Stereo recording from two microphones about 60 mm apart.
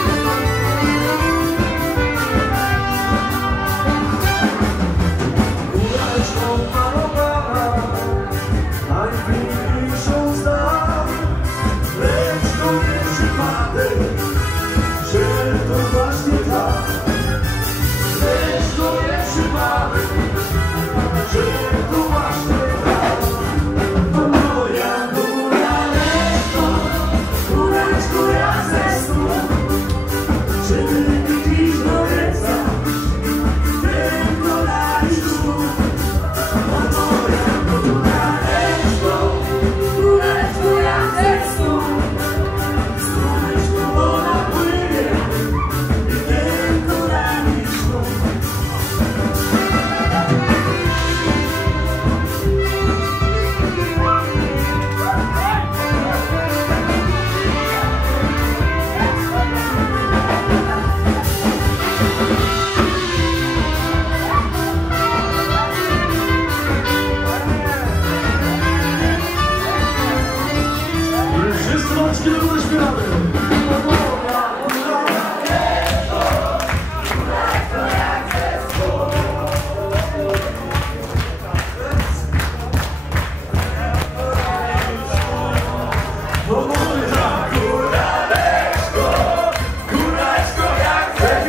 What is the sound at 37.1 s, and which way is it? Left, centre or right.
Music, left.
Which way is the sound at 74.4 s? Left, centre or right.
Left.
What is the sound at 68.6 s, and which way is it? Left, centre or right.
Music, centre.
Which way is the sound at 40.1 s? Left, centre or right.
Centre.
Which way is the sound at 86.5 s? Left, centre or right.
Centre.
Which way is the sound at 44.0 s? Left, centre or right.
Left.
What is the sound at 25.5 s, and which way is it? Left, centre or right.
Music, centre.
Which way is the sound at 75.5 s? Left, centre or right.
Centre.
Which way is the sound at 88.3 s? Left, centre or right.
Right.